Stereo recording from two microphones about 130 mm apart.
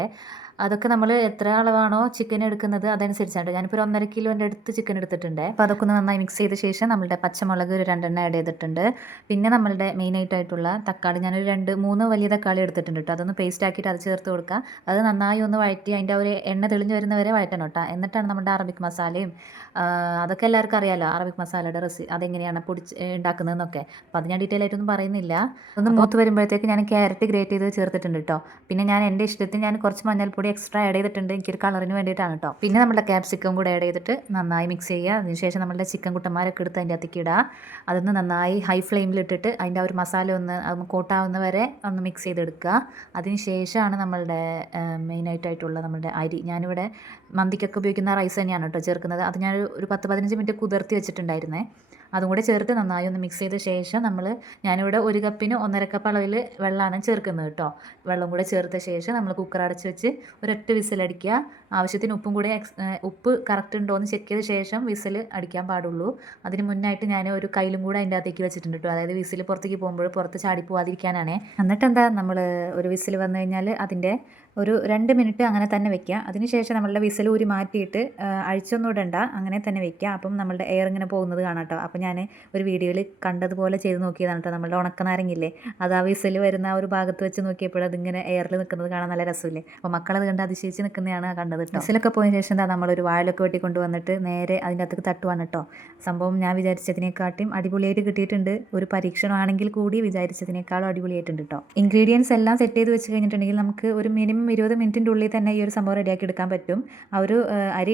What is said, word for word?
അതൊക്കെ നമ്മൾ എത്ര അളവാണോ ചിക്കൻ എടുക്കുന്നത് അതനുസരിച്ചാണ്. ഞാനിപ്പോൾ ഒരു ഒന്നര കിലോൻ്റെ അടുത്ത് ചിക്കൻ എടുത്തിട്ടുണ്ട്. അപ്പോൾ അതൊക്കെ ഒന്ന് നന്നായി മിക്സ് ചെയ്ത ശേഷം നമ്മളുടെ പച്ചമുളക് ഒരു രണ്ടെണ്ണം ആഡ് ചെയ്തിട്ടുണ്ട്. പിന്നെ നമ്മളുടെ മെയിനായിട്ടായിട്ടുള്ള തക്കാളി ഞാനൊരു രണ്ട് മൂന്ന് വലിയ തക്കാളി എടുത്തിട്ടുണ്ട് കേട്ടോ. അതൊന്ന് പേസ്റ്റ് ആക്കിയിട്ട് അത് ചേർത്ത് കൊടുക്കുക. അത് നന്നായി ഒന്ന് വഴറ്റി അതിൻ്റെ ഒരു എണ്ണ തെളിഞ്ഞ് വരുന്നവരെ വഴറ്റണം കേട്ടോ. എന്നിട്ടാണ് നമ്മുടെ അറബിക് മസാലയും അതൊക്കെ എല്ലാവർക്കും അറിയാമല്ലോ, അറബിക് മസാലയുടെ റെസിപ്പി അതെങ്ങനെയാണ് പൊടിച്ച് ഉണ്ടാക്കുന്നതെന്നൊക്കെ. അപ്പോൾ അത് ഞാൻ ഡീറ്റെയിൽ ആയിട്ടൊന്നും പറയുന്നില്ല. ഒന്ന് മൂത്ത് വരുമ്പോഴത്തേക്ക് ഞാൻ ക്യാരറ്റ് ഗ്രേറ്റ് ചെയ്ത് ചേർത്തിട്ടുണ്ട് കേട്ടോ. പിന്നെ ഞാൻ എൻ്റെ ഇഷ്ടത്തിന് ഞാൻ കുറച്ച് മഞ്ഞൾപ്പൊടി എക്സ്ട്രാ ആഡ് ചെയ്തിട്ടുണ്ട്, എനിക്കൊരു കളറിന് വേണ്ടിയിട്ടാണ് കേട്ടോ. പിന്നെ നമ്മുടെ ക്യാപ്സിക്കം കൂടെ ആഡ് ചെയ്തിട്ട് നന്നായി മിക്സ് ചെയ്യുക. അതിനുശേഷം നമ്മുടെ ചിക്കൻ കുട്ടന്മാരൊക്കെ എടുത്ത് അതിൻ്റെ അകത്തേക്ക് ഇടുക. അതൊന്ന് നന്നായി ഹൈ ഫ്ലെയിമിലിട്ടിട്ട് അതിൻ്റെ ഒരു മസാല ഒന്ന് അത് കോട്ടാവുന്ന വരെ ഒന്ന് മിക്സ് ചെയ്തെടുക്കുക. അതിന് ശേഷമാണ് നമ്മളുടെ മെയിനായിട്ടായിട്ടുള്ള നമ്മുടെ അരി, ഞാനിവിടെ മന്തിക്കൊക്കെ ഉപയോഗിക്കുന്ന റൈസ് തന്നെയാണ് കേട്ടോ ചേർക്കുന്നത്. അത് ഞാൻ ഒരു പത്ത് പതിനഞ്ച് മിനിറ്റ് കുതിർത്തി വെച്ചിട്ടുണ്ടായിരുന്നേ. അതും കൂടെ ചേർത്ത് നന്നായി ഒന്ന് മിക്സ് ചെയ്ത ശേഷം നമ്മൾ ഞാനിവിടെ ഒരു കപ്പിന് ഒന്നര കപ്പ് അളവിൽ വെള്ളമാണ് ചേർക്കുന്നത് കേട്ടോ. വെള്ളം കൂടെ ചേർത്ത ശേഷം നമ്മൾ കുക്കർ അടച്ച് വെച്ച് ഒരൊറ്റ വിസിലടിക്കുക. ആവശ്യത്തിന് ഉപ്പും കൂടെ ഉപ്പ് കറക്റ്റ് ഉണ്ടോ എന്ന് ചെക്ക് ചെയ്ത ശേഷം വിസിൽ അടിക്കാൻ പാടുള്ളൂ. അതിന് മുന്നായിട്ട് ഞാൻ ഒരു കയ്യിലും കൂടെ അതിൻ്റെ അകത്തേക്ക് വെച്ചിട്ടുണ്ട് കേട്ടോ. അതായത് വിസിൽ പുറത്തേക്ക് പോകുമ്പോൾ പുറത്ത് ചാടി പോവാതിരിക്കാനാണ്. എന്നിട്ട് എന്താ നമ്മൾ ഒരു വിസിൽ വന്നു കഴിഞ്ഞാൽ അതിൻ്റെ ഒരു രണ്ട് മിനിറ്റ് അങ്ങനെ തന്നെ വെക്കുക. അതിനുശേഷം നമ്മളുടെ വിസിൽ ഊരി മാറ്റിയിട്ട് അഴിച്ചൊന്നും ഇടണ്ട, അങ്ങനെ തന്നെ വെക്കുക. അപ്പം നമ്മളുടെ എയർ ഇങ്ങനെ പോകുന്നത് കാണാം കേട്ടോ. അപ്പം ഞാൻ ഒരു വീഡിയോയിൽ കണ്ടതുപോലെ ചെയ്ത് നോക്കിയതാണ് കേട്ടോ. നമ്മളുടെ ഉണക്കനാരങ്ങില്ലേ, അത് ആ വിസിൽ വരുന്ന ആ ഒരു ഭാഗത്ത് വെച്ച് നോക്കിയപ്പോൾ അതിങ്ങനെ എയറിൽ നിൽക്കുന്നത് കാണാൻ നല്ല രസമില്ലേ. അപ്പോൾ മക്കളത് കണ്ട് അതിശയിച്ച് നിൽക്കുന്നതാണ് കണ്ടത് കേട്ടോ. വിസിലൊക്കെ പോയതിന് ശേഷം എന്താ നമ്മളൊരു വാഴലൊക്കെ വെട്ടി കൊണ്ടുവന്നിട്ട് നേരെ അതിൻ്റെ അകത്തേക്ക് തട്ടുവാണ് കേട്ടോ. സംഭവം ഞാൻ വിചാരിച്ചതിനെക്കാട്ടും അടിപൊളിയായിട്ട് കിട്ടിയിട്ടുണ്ട്. ഒരു പരീക്ഷണമാണെങ്കിൽ കൂടി വിചാരിച്ചതിനേക്കാളും അടിപൊളിയായിട്ടുണ്ട് കേട്ടോ. ഇൻഗ്രീഡിയൻസ് എല്ലാം സെറ്റ് ചെയ്ത് വെച്ച് കഴിഞ്ഞിട്ടുണ്ടെങ്കിൽ നമുക്ക് ഒരു മിനിമം ഇരുപത് മിനിറ്റിൻ്റെ ഉള്ളിൽ തന്നെ ഈ ഒരു സംഭവം റെഡിയാക്കി എടുക്കാൻ പറ്റും. ആ ഒരു അരി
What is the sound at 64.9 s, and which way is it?
A woman's voice, 30° right (ahead or behind).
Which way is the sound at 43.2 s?
25° right (ahead or behind).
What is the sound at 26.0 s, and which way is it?
A woman's voice, 20° right (ahead or behind).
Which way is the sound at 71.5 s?
10° right (ahead or behind).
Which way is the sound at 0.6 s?
30° right (ahead or behind).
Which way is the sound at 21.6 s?
35° right (ahead or behind).